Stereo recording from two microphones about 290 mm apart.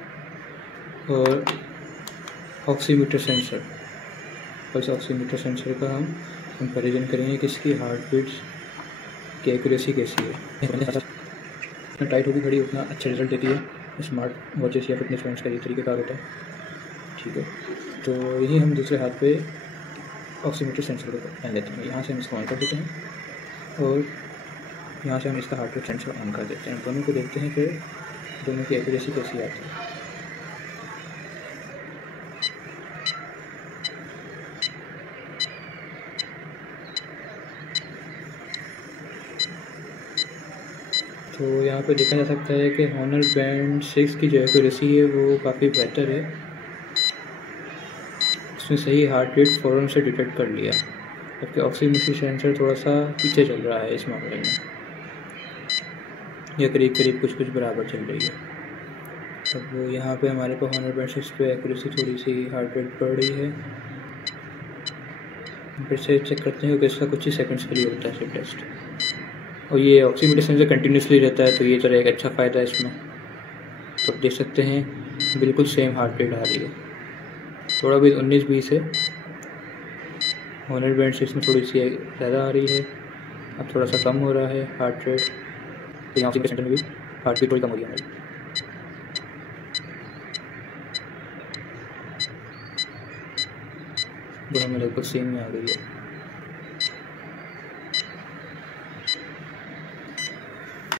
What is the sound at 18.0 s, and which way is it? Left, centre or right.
Speech, centre.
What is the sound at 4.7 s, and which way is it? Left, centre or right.
Speech, centre.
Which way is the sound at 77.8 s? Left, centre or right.
Centre.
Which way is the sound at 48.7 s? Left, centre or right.
Left.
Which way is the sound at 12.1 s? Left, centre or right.
Centre.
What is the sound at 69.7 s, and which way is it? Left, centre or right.
Speech, centre.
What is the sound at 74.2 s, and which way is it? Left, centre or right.
Speech, centre.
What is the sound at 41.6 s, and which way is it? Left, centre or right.
Speech, left.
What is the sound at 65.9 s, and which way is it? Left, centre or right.
Speech, left.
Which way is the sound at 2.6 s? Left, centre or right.
Left.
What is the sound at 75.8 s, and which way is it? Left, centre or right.
Speech, centre.